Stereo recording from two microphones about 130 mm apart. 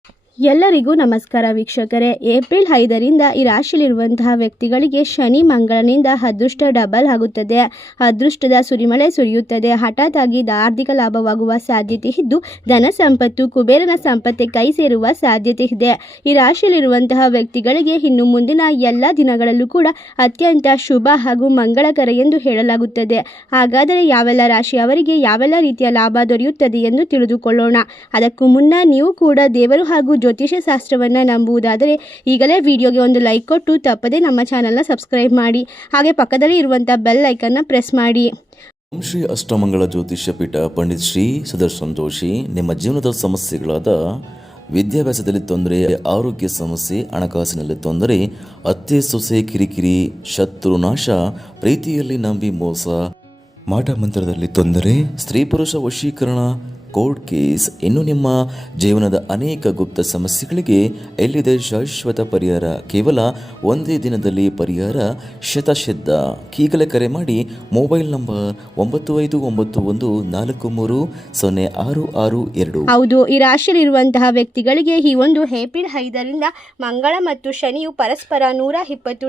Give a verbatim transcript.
ಎಲ್ಲರಿಗೂ ನಮಸ್ಕಾರ ವೀಕ್ಷಕರೇ. ಏಪ್ರಿಲ್ ಐದರಿಂದ ಈ ರಾಶಿಯಲ್ಲಿರುವಂತಹ ವ್ಯಕ್ತಿಗಳಿಗೆ ಶನಿ ಮಂಗಳನಿಂದ ಅದೃಷ್ಟ ಡಬಲ್ ಆಗುತ್ತದೆ. ಅದೃಷ್ಟದ ಸುರಿಮಳೆ ಸುರಿಯುತ್ತದೆ. ಹಠಾತ್ ಆಗಿ ಆರ್ಥಿಕ ಲಾಭವಾಗುವ ಸಾಧ್ಯತೆ ಇದ್ದು ಧನ ಸಂಪತ್ತು ಕುಬೇರನ ಸಂಪತ್ತೆ ಕೈ ಸೇರುವ ಸಾಧ್ಯತೆ ಇದೆ. ಈ ರಾಶಿಯಲ್ಲಿರುವಂತಹ ವ್ಯಕ್ತಿಗಳಿಗೆ ಇನ್ನು ಮುಂದಿನ ಎಲ್ಲ ದಿನಗಳಲ್ಲೂ ಕೂಡ ಅತ್ಯಂತ ಶುಭ ಹಾಗೂ ಮಂಗಳಕರ ಎಂದು ಹೇಳಲಾಗುತ್ತದೆ. ಹಾಗಾದರೆ ಯಾವೆಲ್ಲ ರಾಶಿಯವರಿಗೆ ಯಾವೆಲ್ಲ ರೀತಿಯ ಲಾಭ ದೊರೆಯುತ್ತದೆ ಎಂದು ತಿಳಿದುಕೊಳ್ಳೋಣ. ಅದಕ್ಕೂ ಮುನ್ನ ನೀವು ಕೂಡ ದೇವರು ಹಾಗೂ ಜ್ಯೋತಿಷ್ಯ ಶಾಸ್ತ್ರವನ್ನು ನಂಬುವುದಾದರೆ ಈಗಲೇ ವಿಡಿಯೋಗೆ ಒಂದು ಲೈಕ್ ಕೊಟ್ಟು ತಪ್ಪದೆ ನಮ್ಮ ಚಾನಲ್ನ ಸಬ್ಸ್ಕ್ರೈಬ್ ಮಾಡಿ. ಹಾಗೆ ಪಕ್ಕದಲ್ಲಿ ಇರುವಂಥ ಬೆಲ್ ಐಕನ್ನ ಪ್ರೆಸ್ ಮಾಡಿ. ಓಂ ಶ್ರೀ ಅಷ್ಟಮಂಗಳ ಜ್ಯೋತಿಷ್ಯ ಪೀಠ ಪಂಡಿತ್ ಶ್ರೀ ಸುದರ್ಶನ್ ಜೋಶಿ. ನಿಮ್ಮ ಜೀವನದ ಸಮಸ್ಯೆಗಳಾದ ವಿದ್ಯಾಭ್ಯಾಸದಲ್ಲಿ ತೊಂದರೆ, ಆರೋಗ್ಯ ಸಮಸ್ಯೆ, ಹಣಕಾಸಿನಲ್ಲಿ ತೊಂದರೆ, ಅತ್ತೆ ಸೊಸೆ ಕಿರಿಕಿರಿ, ಶತ್ರು ನಾಶ, ಪ್ರೀತಿಯಲ್ಲಿ ನಂಬಿ ಮೋಸ, ಮಾಟ ಮಂತ್ರದಲ್ಲಿ ತೊಂದರೆ, ಸ್ತ್ರೀ ಪುರುಷ ವಶೀಕರಣ, ಕೋರ್ಟ್ ಕೇಸ್, ಇನ್ನು ನಿಮ್ಮ ಜೀವನದ ಅನೇಕ ಗುಪ್ತ ಸಮಸ್ಯೆಗಳಿಗೆ ಎಲ್ಲಿದೆ ಶಾಶ್ವತ ಪರಿಹಾರ. ಕೇವಲ ಒಂದೇ ದಿನದಲ್ಲಿ ಪರಿಹಾರ ಶತಸಿದ್ಧ. ಈಗಲೇ ಕರೆ ಮಾಡಿ. ಮೊಬೈಲ್ ನಂಬರ್ ಒಂಬತ್ತು ಐದು ಒಂಬತ್ತು ಒಂದು ನಾಲ್ಕು ಮೂರು ಸೊನ್ನೆ ಆರು ಆರು ಎರಡು. ಹೌದು, ಈ ರಾಶಿಯಲ್ಲಿರುವಂತಹ ವ್ಯಕ್ತಿಗಳಿಗೆ ಈ ಒಂದು ಏಪ್ರಿಲ್ ಐದರಿಂದ ಮಂಗಳ ಮತ್ತು ಶನಿಯು ಪರಸ್ಪರ ನೂರ ಇಪ್ಪತ್ತು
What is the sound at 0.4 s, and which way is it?
A woman's voice, 15° left (ahead or behind).